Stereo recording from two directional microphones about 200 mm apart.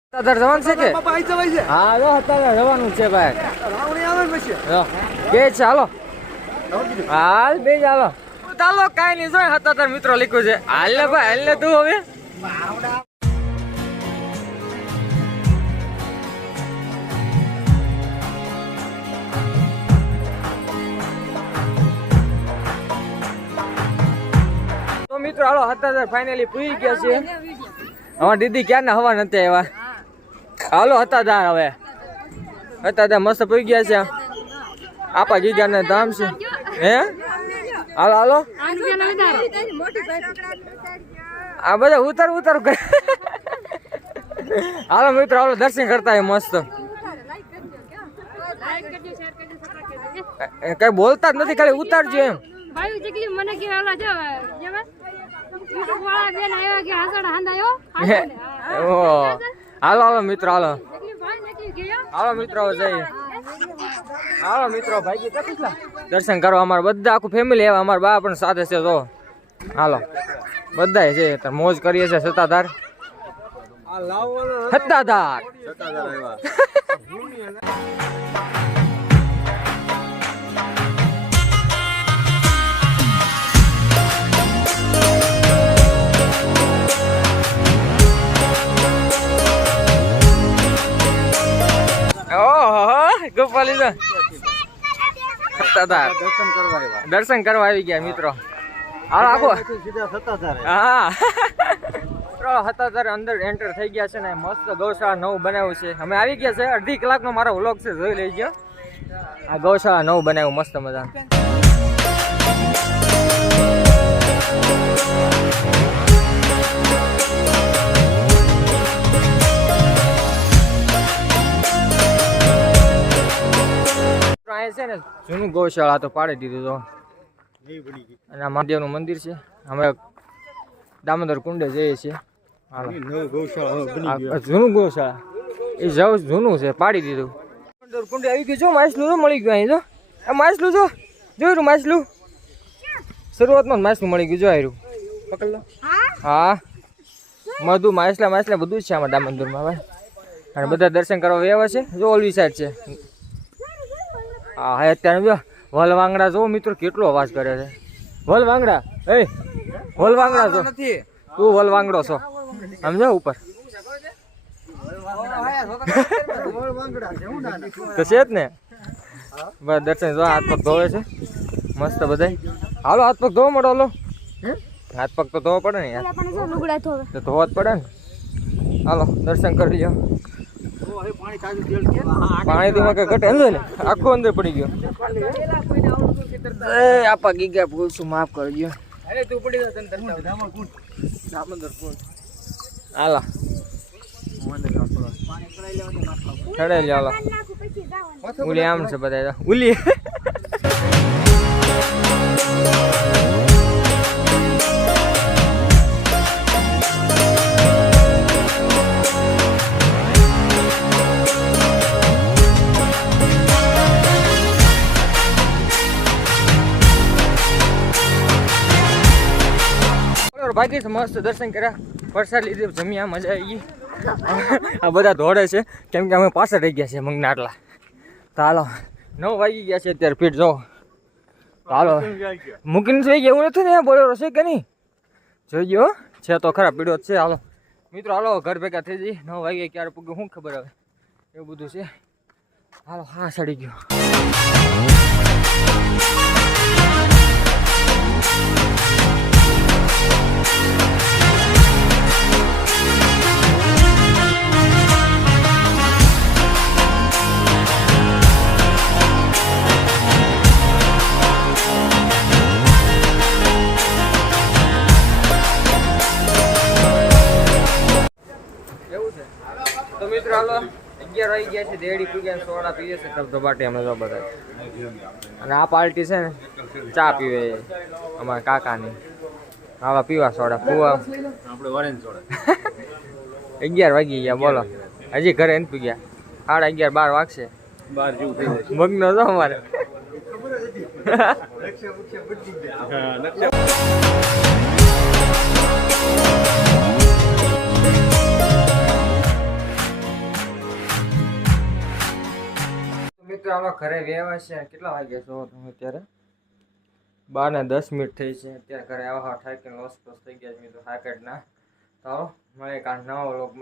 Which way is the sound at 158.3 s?
20° right (ahead or behind).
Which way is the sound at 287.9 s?
55° right (ahead or behind).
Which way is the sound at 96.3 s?
30° right (ahead or behind).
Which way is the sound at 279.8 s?
5° right (ahead or behind).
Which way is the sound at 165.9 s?
Centre (ahead or behind).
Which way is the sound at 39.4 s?
55° left (ahead or behind).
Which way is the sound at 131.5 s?
20° left (ahead or behind).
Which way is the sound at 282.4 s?
5° left (ahead or behind).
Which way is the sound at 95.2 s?
40° right (ahead or behind).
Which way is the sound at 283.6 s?
Centre (ahead or behind).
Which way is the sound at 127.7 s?
60° left (ahead or behind).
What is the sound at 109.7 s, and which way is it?
Speech, 15° left (ahead or behind).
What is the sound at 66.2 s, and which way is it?
Speech, 5° right (ahead or behind).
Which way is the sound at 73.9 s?
35° right (ahead or behind).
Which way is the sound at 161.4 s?
15° left (ahead or behind).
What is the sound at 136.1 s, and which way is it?
Speech, 20° right (ahead or behind).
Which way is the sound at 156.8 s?
5° right (ahead or behind).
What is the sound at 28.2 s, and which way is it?
A man's voice, 5° left (ahead or behind).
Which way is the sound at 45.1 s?
5° right (ahead or behind).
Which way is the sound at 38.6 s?
55° left (ahead or behind).